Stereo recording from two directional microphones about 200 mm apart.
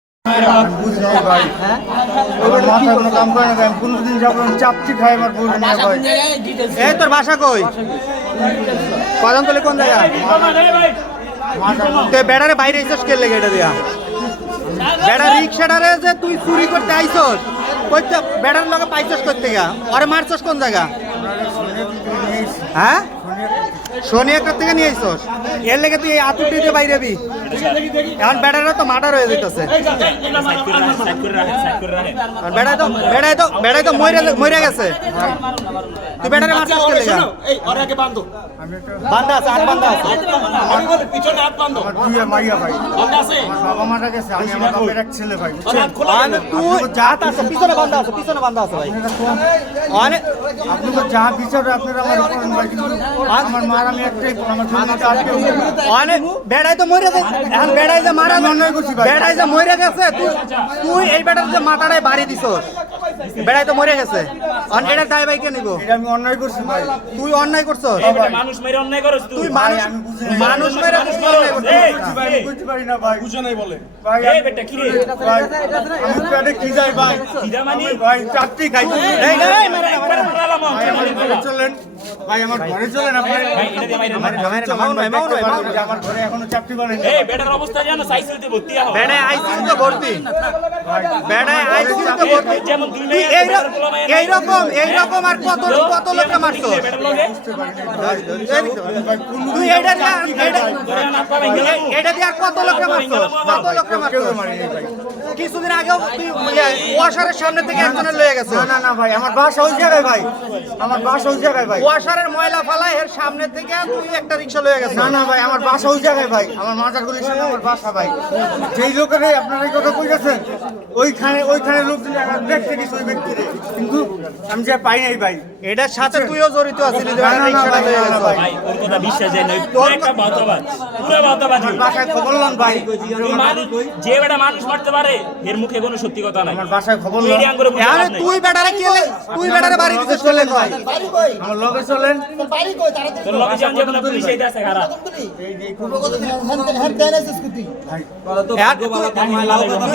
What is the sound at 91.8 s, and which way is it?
Speech, 15° left (ahead or behind).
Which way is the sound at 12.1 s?
5° left (ahead or behind).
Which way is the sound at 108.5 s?
15° left (ahead or behind).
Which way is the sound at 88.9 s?
Centre (ahead or behind).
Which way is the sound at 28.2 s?
5° left (ahead or behind).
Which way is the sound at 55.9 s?
10° left (ahead or behind).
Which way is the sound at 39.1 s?
Centre (ahead or behind).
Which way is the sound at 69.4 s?
15° left (ahead or behind).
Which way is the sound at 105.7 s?
5° left (ahead or behind).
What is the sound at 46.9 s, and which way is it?
A man's voice, 15° left (ahead or behind).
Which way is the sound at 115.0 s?
20° left (ahead or behind).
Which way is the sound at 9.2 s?
5° left (ahead or behind).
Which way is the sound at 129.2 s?
40° left (ahead or behind).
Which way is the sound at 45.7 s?
30° left (ahead or behind).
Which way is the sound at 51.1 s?
15° left (ahead or behind).